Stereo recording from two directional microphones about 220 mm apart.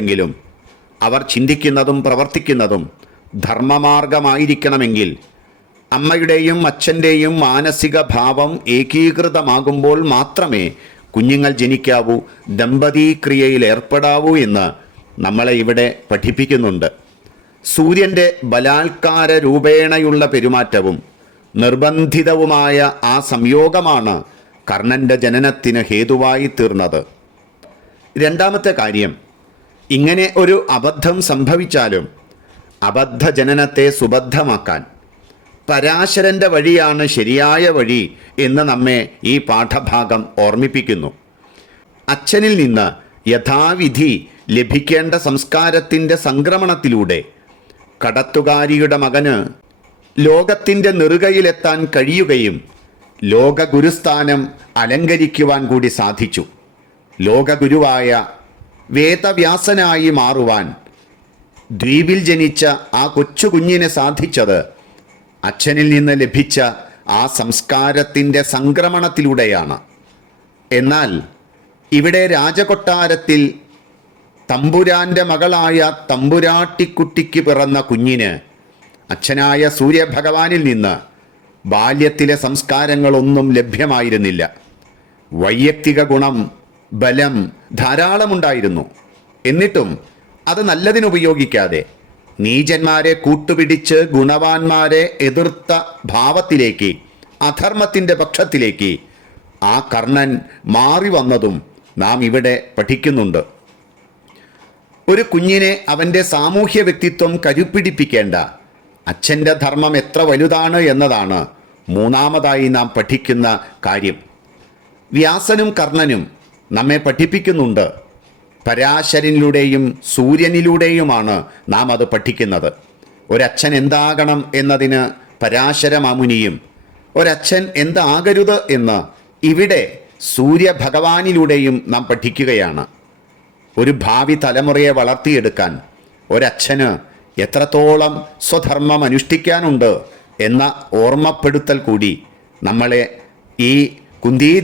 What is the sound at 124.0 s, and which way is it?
A man's voice, 40° left (ahead or behind).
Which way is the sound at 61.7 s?
40° left (ahead or behind).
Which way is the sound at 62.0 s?
40° left (ahead or behind).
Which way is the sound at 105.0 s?
40° left (ahead or behind).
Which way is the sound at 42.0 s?
40° left (ahead or behind).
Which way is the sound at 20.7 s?
45° left (ahead or behind).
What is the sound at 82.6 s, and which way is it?
A man's voice, 40° left (ahead or behind).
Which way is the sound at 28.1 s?
40° left (ahead or behind).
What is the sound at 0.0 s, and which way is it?
A man's voice, 40° left (ahead or behind).